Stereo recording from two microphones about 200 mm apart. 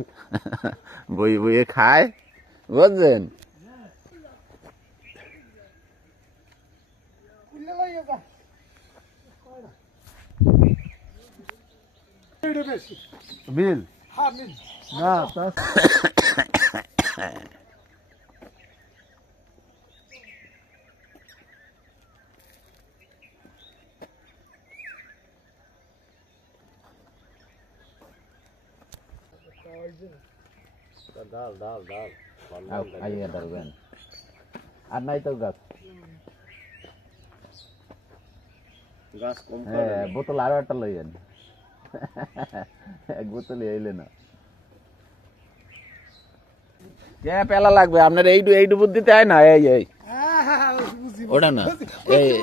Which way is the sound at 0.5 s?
15° right (ahead or behind).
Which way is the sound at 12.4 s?
40° left (ahead or behind).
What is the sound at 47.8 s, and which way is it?
Speech, 20° right (ahead or behind).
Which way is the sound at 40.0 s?
Centre (ahead or behind).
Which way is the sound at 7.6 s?
55° right (ahead or behind).